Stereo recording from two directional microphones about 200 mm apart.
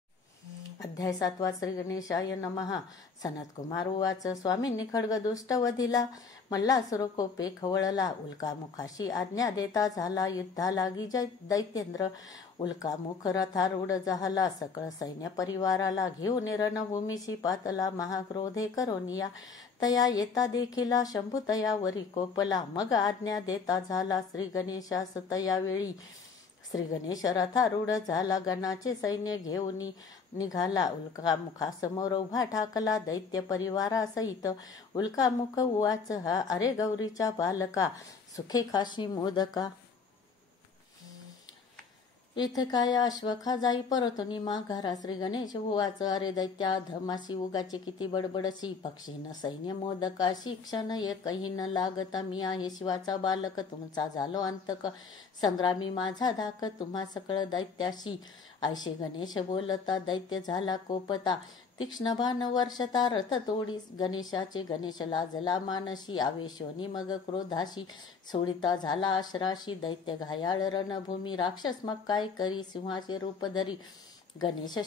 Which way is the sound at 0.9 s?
15° left (ahead or behind).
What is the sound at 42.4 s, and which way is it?
Speech, 20° left (ahead or behind).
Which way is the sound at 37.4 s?
15° left (ahead or behind).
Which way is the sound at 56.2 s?
20° left (ahead or behind).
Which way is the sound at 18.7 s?
20° left (ahead or behind).